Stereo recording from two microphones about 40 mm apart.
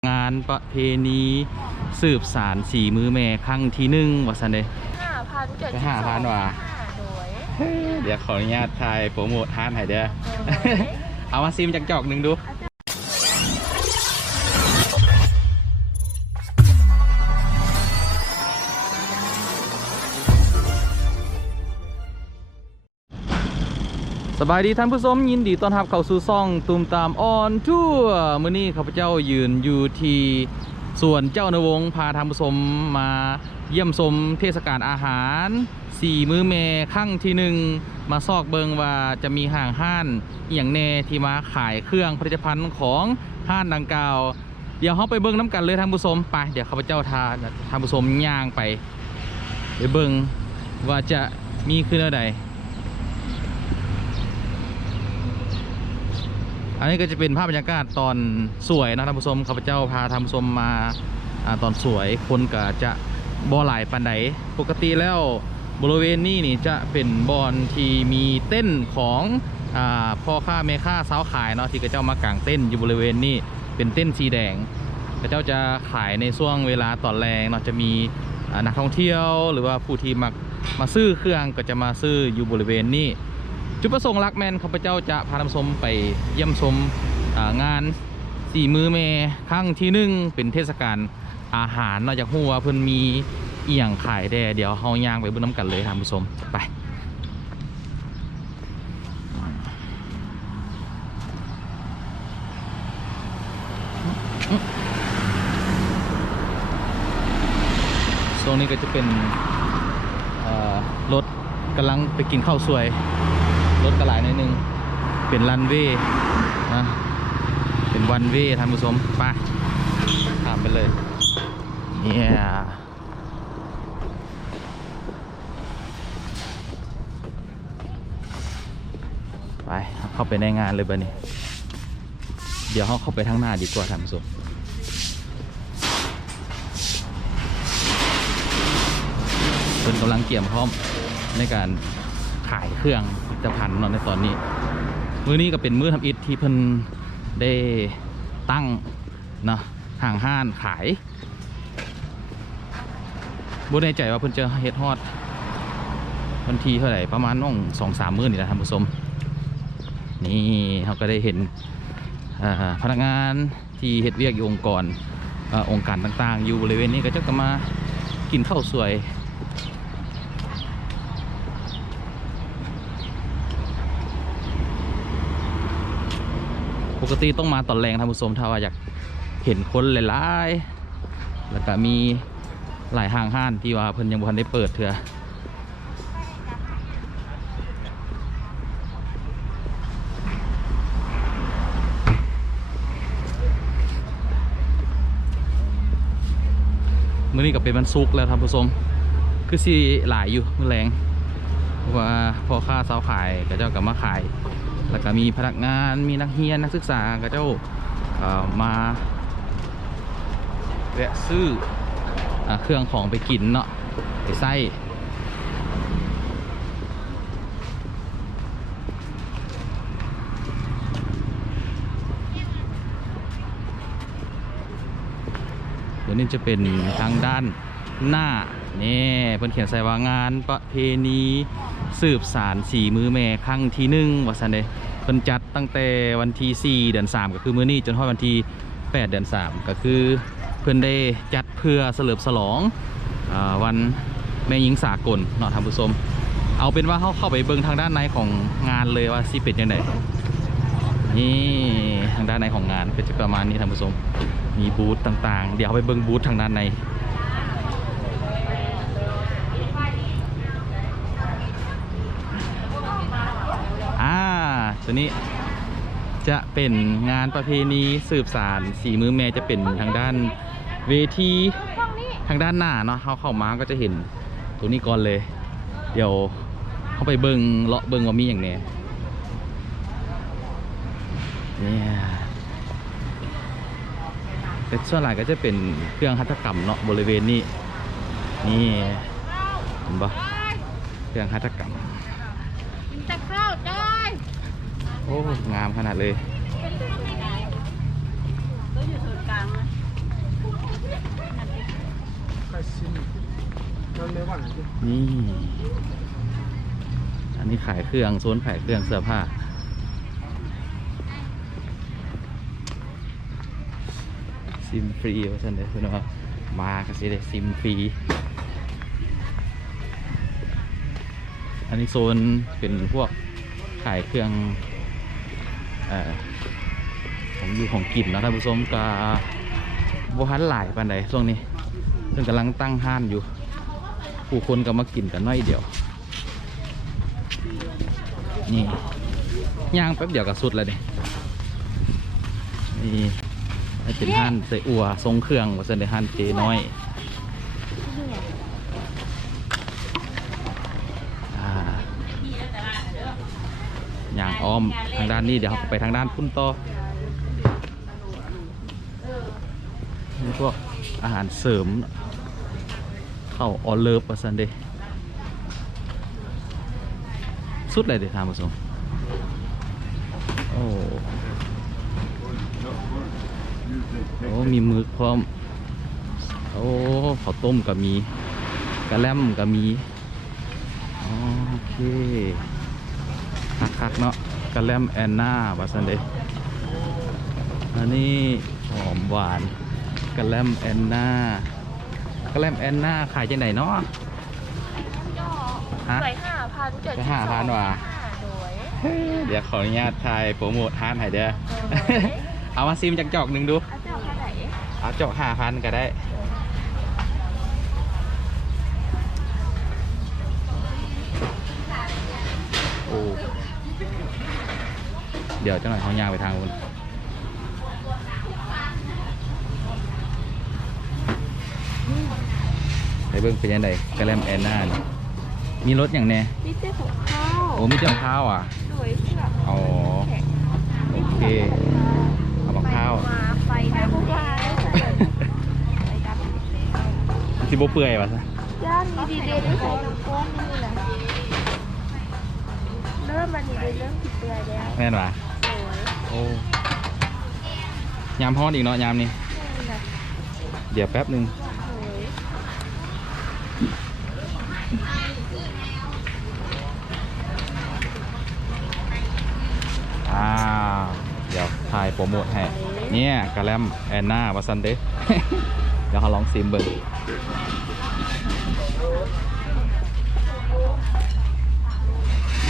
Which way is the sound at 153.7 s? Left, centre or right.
Left.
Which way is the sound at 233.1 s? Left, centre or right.
Left.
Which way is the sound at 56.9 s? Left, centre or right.
Left.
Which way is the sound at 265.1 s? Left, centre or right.
Left.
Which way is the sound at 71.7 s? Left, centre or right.
Left.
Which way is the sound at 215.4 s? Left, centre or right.
Left.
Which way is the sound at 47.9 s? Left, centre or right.
Left.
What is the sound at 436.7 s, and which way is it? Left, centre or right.
Music, centre.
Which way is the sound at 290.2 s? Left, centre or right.
Left.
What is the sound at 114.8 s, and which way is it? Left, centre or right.
Vehicle, left.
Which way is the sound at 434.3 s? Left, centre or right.
Left.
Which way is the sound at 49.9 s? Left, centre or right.
Left.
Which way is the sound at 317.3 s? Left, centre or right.
Left.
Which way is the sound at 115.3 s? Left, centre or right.
Left.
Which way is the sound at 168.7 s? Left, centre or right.
Left.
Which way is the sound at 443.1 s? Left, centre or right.
Left.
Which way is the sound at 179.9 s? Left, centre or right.
Left.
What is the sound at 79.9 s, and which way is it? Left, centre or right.
Speech, left.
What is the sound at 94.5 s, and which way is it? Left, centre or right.
Speech, left.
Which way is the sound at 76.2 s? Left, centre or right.
Left.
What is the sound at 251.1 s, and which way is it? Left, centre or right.
Speech, left.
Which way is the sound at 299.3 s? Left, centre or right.
Left.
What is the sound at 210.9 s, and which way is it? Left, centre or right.
Speech, left.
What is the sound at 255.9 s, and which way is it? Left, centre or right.
Speech, left.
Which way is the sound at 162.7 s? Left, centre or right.
Left.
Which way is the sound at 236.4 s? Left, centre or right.
Left.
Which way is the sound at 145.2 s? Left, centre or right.
Left.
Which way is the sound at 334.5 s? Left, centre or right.
Left.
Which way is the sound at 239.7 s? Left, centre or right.
Left.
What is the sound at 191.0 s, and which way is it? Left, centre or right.
Vehicle, left.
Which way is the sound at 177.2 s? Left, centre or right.
Left.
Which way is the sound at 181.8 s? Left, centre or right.
Left.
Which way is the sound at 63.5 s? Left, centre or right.
Left.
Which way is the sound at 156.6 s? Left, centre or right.
Left.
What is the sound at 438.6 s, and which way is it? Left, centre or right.
Speech, left.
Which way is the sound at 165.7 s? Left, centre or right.
Left.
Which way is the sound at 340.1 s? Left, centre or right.
Left.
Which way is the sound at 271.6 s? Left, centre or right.
Left.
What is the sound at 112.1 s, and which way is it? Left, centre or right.
Speech, left.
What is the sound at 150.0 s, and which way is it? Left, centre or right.
Speech, left.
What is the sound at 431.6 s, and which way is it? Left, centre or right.
Vehicle, left.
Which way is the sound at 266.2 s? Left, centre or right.
Left.